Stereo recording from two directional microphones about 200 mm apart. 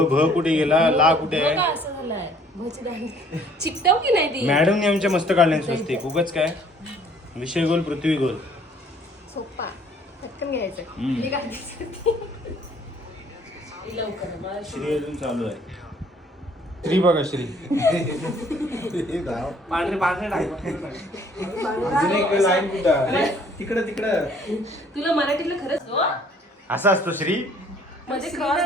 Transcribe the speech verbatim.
भ कुठे गेला, ला कुठे आहे? चिकटव की नाही ती मॅडमने आमच्या मस्त काढल्या स्वस्तिक. उगाच काय विषय गोल पृथ्वी गोल. सोपा पटकन घ्यायचं. श्री अजून चालू आहे. श्री बघा श्री पांढरे पांढरे तिकडं तिकडं. तुला मराठीला खरंच असं असतो श्री.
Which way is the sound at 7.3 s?
5° right (ahead or behind).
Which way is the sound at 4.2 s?
5° right (ahead or behind).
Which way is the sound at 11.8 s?
45° left (ahead or behind).